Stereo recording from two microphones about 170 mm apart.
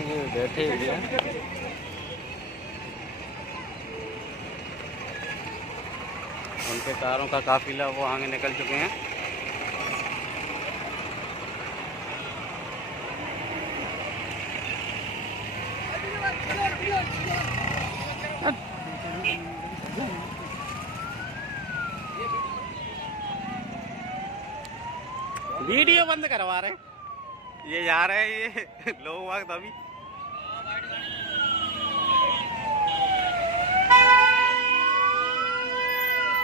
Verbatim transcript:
बैठे हुए हैं। उनके कारों का काफिला वो आगे निकल चुके हैं। वीडियो बंद करवा रहे हैं ये जा रहे हैं ये लोग वक्त अभी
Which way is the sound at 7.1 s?
30° left (ahead or behind).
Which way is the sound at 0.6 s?
Centre (ahead or behind).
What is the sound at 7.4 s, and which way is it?
Speech, 10° left (ahead or behind).